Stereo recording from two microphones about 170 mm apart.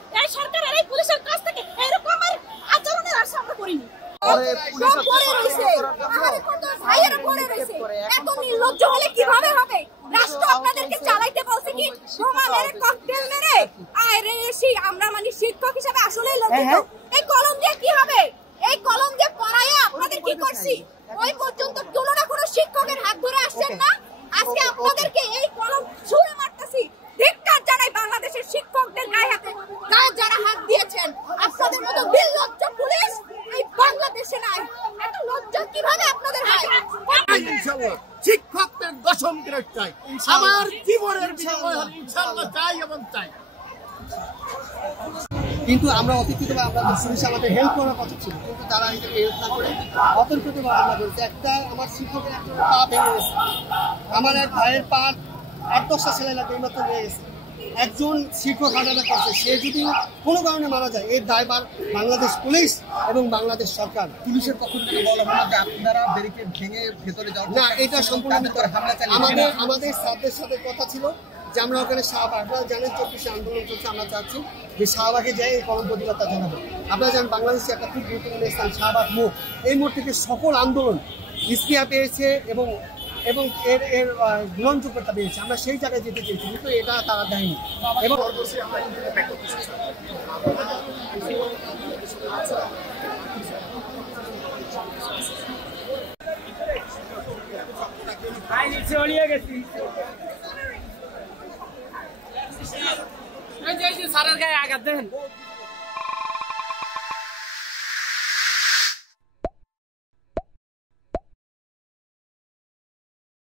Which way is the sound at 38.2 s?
10° right (ahead or behind).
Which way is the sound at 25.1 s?
Centre (ahead or behind).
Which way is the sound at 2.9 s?
Centre (ahead or behind).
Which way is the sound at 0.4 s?
5° right (ahead or behind).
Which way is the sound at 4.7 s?
10° right (ahead or behind).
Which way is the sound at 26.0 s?
25° right (ahead or behind).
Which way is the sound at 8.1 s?
20° right (ahead or behind).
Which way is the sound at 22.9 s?
Centre (ahead or behind).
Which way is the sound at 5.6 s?
20° right (ahead or behind).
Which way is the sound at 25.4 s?
10° right (ahead or behind).